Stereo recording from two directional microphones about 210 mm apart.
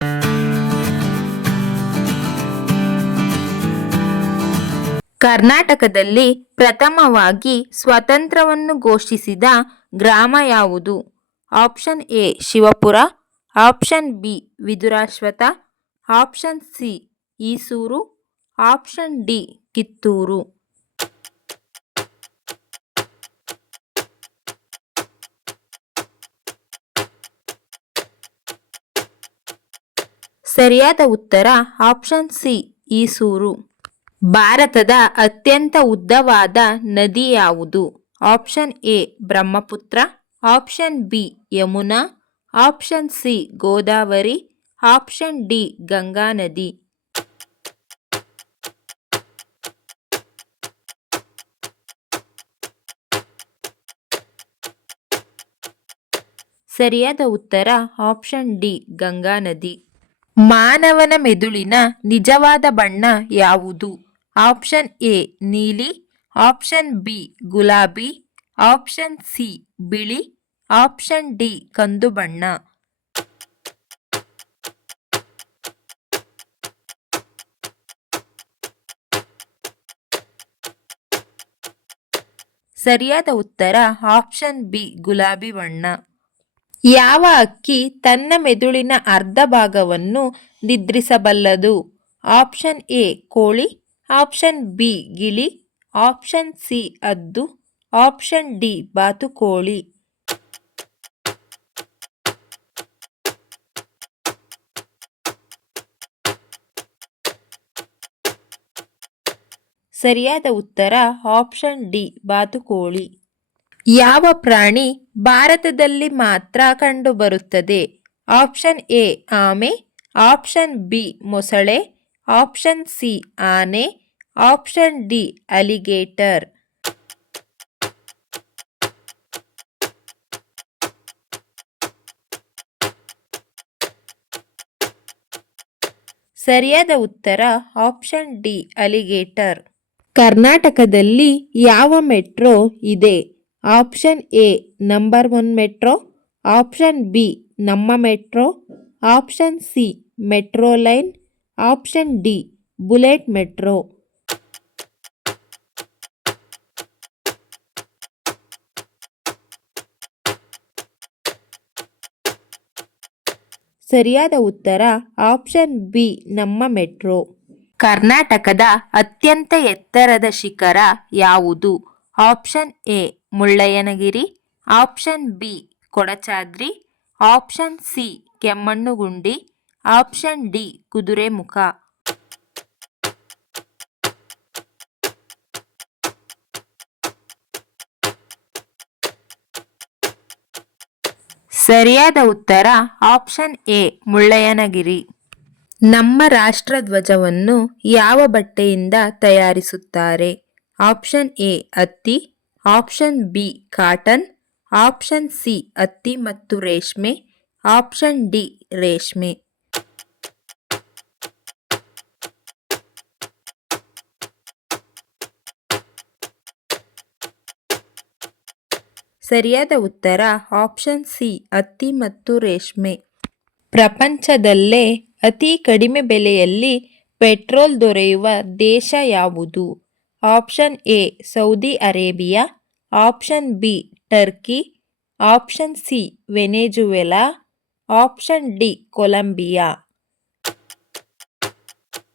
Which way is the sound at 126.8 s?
Centre (ahead or behind).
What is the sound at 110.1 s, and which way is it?
A woman's voice, 35° left (ahead or behind).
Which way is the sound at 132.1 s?
Centre (ahead or behind).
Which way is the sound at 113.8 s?
45° left (ahead or behind).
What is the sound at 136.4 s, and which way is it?
A woman's voice, 40° left (ahead or behind).